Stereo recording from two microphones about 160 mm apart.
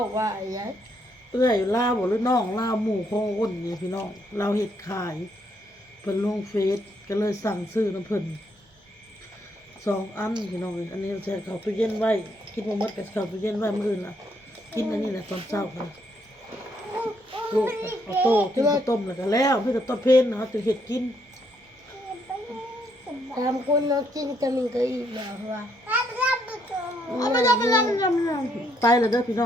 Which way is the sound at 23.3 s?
20° right (ahead or behind).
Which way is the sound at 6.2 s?
20° left (ahead or behind).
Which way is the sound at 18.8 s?
20° left (ahead or behind).